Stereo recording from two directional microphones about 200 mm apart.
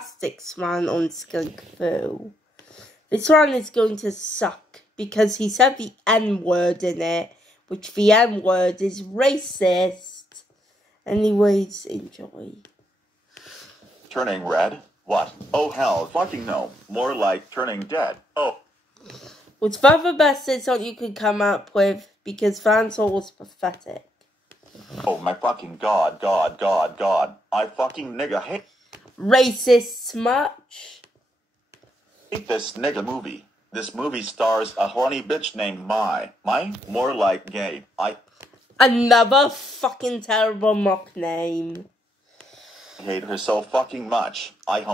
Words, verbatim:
Plastics Man on Skunk Fu. This one is going to suck because he said the N word in it, which the N word is racist. Anyways, enjoy. Turning red? What? Oh hell, fucking no. More like turning dead. Oh. What's that the best insult you could come up with? Because that insult was pathetic. Oh my fucking god, god, god, god. I fucking nigga hate... Racist much? Hate this nigga movie. This movie stars a horny bitch named Mai. Mai? More like gay. I... Another fucking terrible mock name. I hate her so fucking much. I hope...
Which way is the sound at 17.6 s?
15° left (ahead or behind).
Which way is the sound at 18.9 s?
Centre (ahead or behind).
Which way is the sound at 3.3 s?
5° left (ahead or behind).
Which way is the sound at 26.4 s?
10° right (ahead or behind).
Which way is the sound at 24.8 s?
Centre (ahead or behind).